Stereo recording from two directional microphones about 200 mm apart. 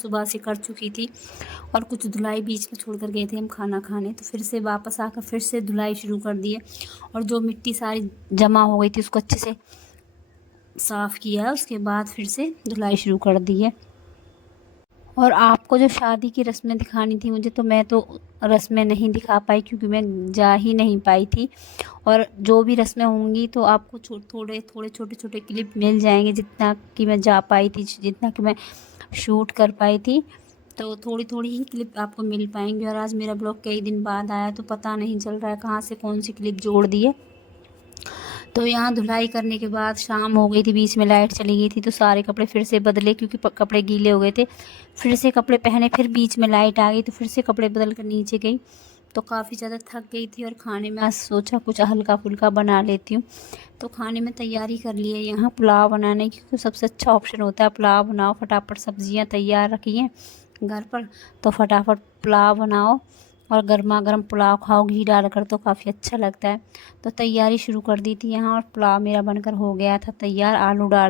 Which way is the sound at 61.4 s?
50° left (ahead or behind).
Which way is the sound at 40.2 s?
45° left (ahead or behind).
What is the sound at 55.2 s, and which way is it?
A woman's voice, 50° left (ahead or behind).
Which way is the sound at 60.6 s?
35° left (ahead or behind).